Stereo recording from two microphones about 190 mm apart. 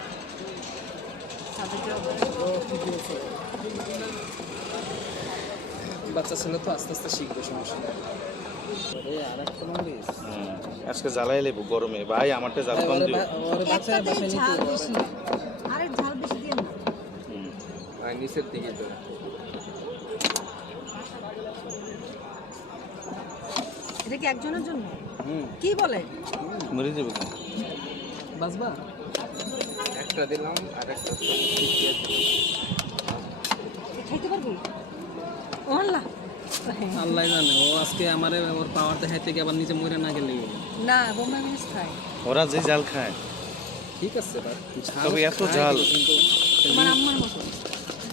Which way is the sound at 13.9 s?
45° left (ahead or behind).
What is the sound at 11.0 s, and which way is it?
A man's voice, 5° right (ahead or behind).